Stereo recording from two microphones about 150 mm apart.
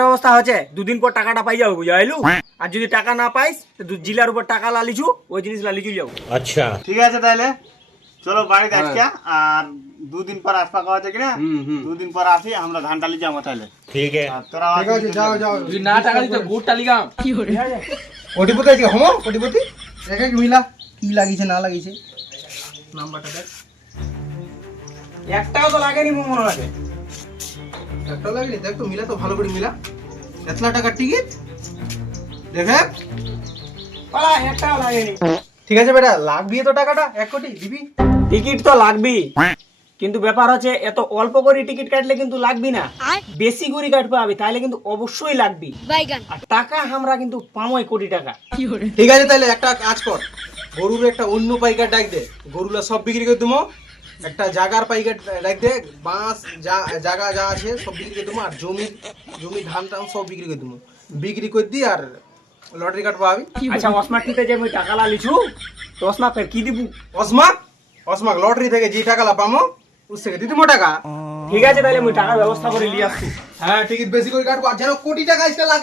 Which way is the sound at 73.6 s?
15° right (ahead or behind).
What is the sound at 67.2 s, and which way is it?
Speech, 20° right (ahead or behind).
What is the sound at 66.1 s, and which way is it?
Speech, 10° right (ahead or behind).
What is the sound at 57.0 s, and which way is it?
Speech, 40° right (ahead or behind).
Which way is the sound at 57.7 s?
Centre (ahead or behind).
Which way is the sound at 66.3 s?
Centre (ahead or behind).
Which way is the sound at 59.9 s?
10° right (ahead or behind).